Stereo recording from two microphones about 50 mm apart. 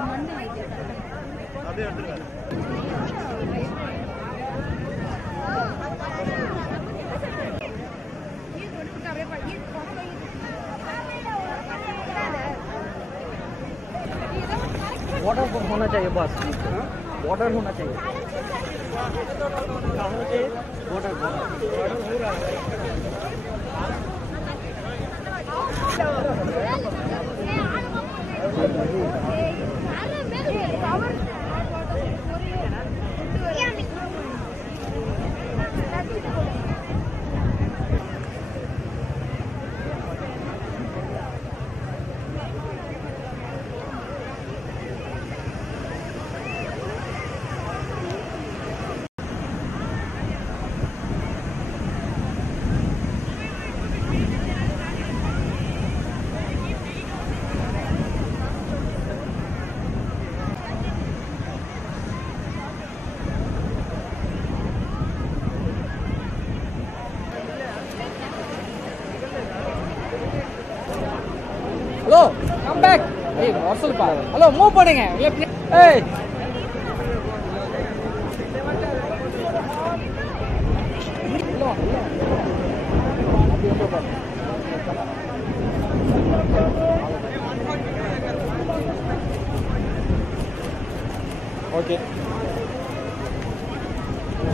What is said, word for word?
Water होना चाहिए, बस वाटर होना चाहिए। वाटर वाटर हो रहा है। Hello, come back. Hey, what's the power? Hello, move पड़ेंगे. Hey. Hello. Okay.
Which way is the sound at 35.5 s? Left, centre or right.
Centre.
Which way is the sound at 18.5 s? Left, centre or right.
Right.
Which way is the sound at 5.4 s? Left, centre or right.
Right.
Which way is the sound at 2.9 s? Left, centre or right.
Centre.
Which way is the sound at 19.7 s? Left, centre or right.
Centre.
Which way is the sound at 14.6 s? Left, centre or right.
Right.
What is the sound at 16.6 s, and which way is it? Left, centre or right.
Speech, centre.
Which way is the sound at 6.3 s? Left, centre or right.
Right.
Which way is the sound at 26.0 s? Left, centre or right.
Centre.